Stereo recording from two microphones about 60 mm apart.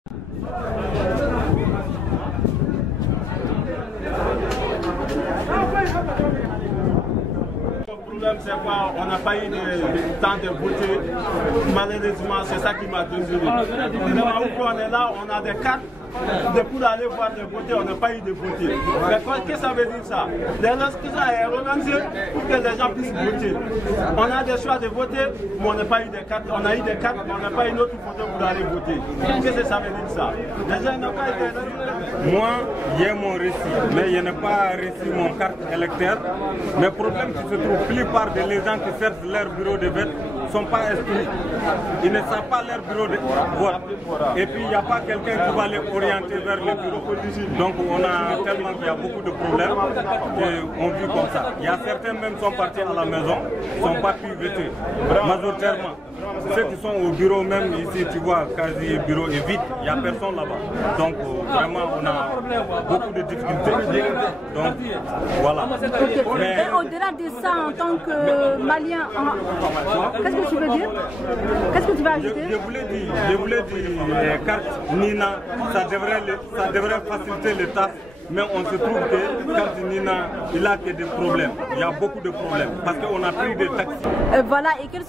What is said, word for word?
Le problème, c'est quoi? On n'a pas eu de temps de voter. Malheureusement, c'est ça qui m'a désolé. On est là, on a des cartes. Depuis aller voir de voter, on n'a pas eu de voter. Mais qu'est-ce que ça veut dire ça? L'inscription est organisée pour que les gens puissent voter. On a des choix de voter, mais on n'a pas eu de cartes. On a eu des cartes, mais on n'a pas eu notre photo pour aller voter. Qu'est-ce que ça veut dire ça? Les gens n'ont pas été... Moi, j'ai mon reçu, mais je n'ai pas reçu mon carte électeur. Mais le problème qui se trouve, la plupart des gens qui servent leur bureau de vote ne sont pas inscrits. Ils ne savent pas leur bureau de vote. Et puis, il n'y a pas quelqu'un qui va les orienter vers le bureau. Donc, on a tellement qu'il y a beaucoup de problèmes qu'on vit comme ça. Il y a certains même qui sont partis à la maison, ne sont pas pu voter, majoritairement. Ceux qui sont au bureau, même ici, tu vois, quasi le bureau est vide, il n'y a personne là-bas. Donc, vraiment, on a beaucoup de difficultés. Donc, voilà. Mais... Et au-delà de ça, en tant que Malien, en... qu'est-ce que tu veux dire? Qu'est-ce que tu vas ajouter? Je, je voulais dire, je voulais dire, euh, carte Nina, ça devrait, ça devrait faciliter les tâches. Mais on se trouve que carte Nina, il a que des problèmes. Il y a beaucoup de problèmes parce qu'on a pris des taxis. Euh, voilà, et quels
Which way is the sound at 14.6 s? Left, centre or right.
Centre.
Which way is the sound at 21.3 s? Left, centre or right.
Centre.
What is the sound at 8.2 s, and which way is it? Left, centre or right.
A man's voice, centre.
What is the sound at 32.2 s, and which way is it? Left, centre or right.
A man's voice, centre.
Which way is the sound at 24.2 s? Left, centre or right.
Centre.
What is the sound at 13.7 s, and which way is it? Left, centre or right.
A man's voice, centre.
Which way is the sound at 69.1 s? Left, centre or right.
Centre.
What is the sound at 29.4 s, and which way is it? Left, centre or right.
A man's voice, centre.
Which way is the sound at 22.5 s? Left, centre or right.
Centre.